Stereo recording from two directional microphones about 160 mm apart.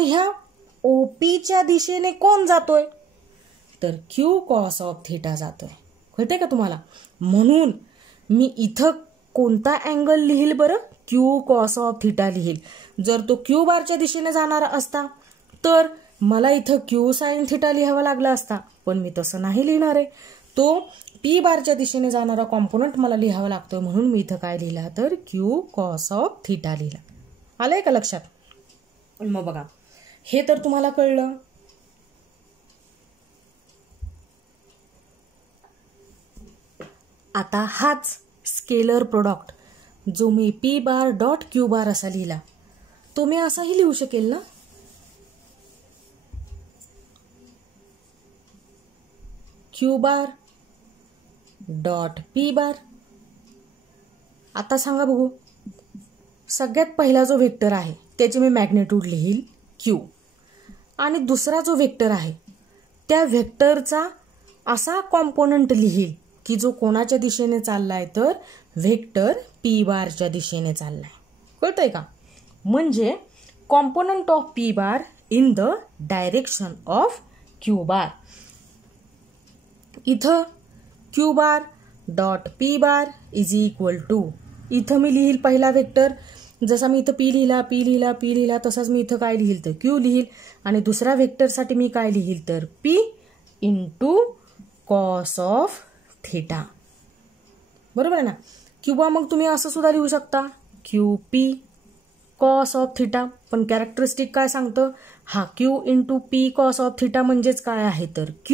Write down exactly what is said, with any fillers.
ह्या ओपीच्या दिशेने कोण जातोय तर क्यू कॉस ऑफ थिटा जातोय. कळते का तुम्हाला? म्हणून मी इथं कोणता अँगल लिहिल बरं? क्यू कॉस ऑफ थिटा लिहिल. जर तो क्यू बारच्या दिशेने जाणारा असता तर मला इथं क्यू साइन थिटा लिहावा लागला असता, पण मी तसं नाही लिहिणार आहे. तो पी बारच्या दिशेने जाणारा कॉम्पोनंट मला लिहावा लागतोय, म्हणून मी इथं काय लिहिला तर क्यू कॉस ऑफ थिटा लिहिला. आलंय का लक्षात? मग बघा, हे तर तुम्हाला कळलं. आता हाच स्केलर प्रोडक्ट जो मी पी बार डॉट क्यू बार असा लिहिला तो मी असाही लिहू शकेल ना. क्यू बार डॉट पी बार. आता सांगा बघू, सगळ्यात पहिला जो वेक्टर आहे त्याची मी मॅग्निट्यूड लिहिल क्यू, आणि दुसरा जो वेक्टर आहे त्या वेक्टरचा असा कॉम्पोनंट लिहिल की जो कोणाच्या दिशेने चाललाय तर वेक्टर पी बारच्या दिशेने चाललाय. कळतंय का? म्हणजे component of P bar in the direction of Q bar. इथं Q bar dot P bar is equal to, इथं मी लिहिल पहिला वेक्टर, जसा मी इथं पी लिहिला पी लिहिला पी लिहिला तसाच मी इथं काय लिहिल तर क्यू लिहिल, आणि दुसऱ्या वेक्टरसाठी मी काय लिहिल तर P into cos of theta. बरोबर आहे ना? किंवा मग तुम्ही असं सुद्धा लिहू शकता Q P cos of theta, पण कॅरेक्टरिस्टिक काय सांगतं? हा Q into P cos of theta म्हणजेच काय आहे तर क्यू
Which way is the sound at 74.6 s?
10° right (ahead or behind).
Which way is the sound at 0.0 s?
30° right (ahead or behind).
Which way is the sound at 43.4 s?
30° right (ahead or behind).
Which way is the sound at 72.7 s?
5° left (ahead or behind).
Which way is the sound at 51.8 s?
30° right (ahead or behind).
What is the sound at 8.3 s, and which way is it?
Speech, 25° right (ahead or behind).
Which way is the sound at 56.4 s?
20° right (ahead or behind).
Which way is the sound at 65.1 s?
15° right (ahead or behind).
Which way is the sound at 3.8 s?
40° right (ahead or behind).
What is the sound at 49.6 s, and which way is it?
Speech, 30° right (ahead or behind).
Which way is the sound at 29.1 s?
10° right (ahead or behind).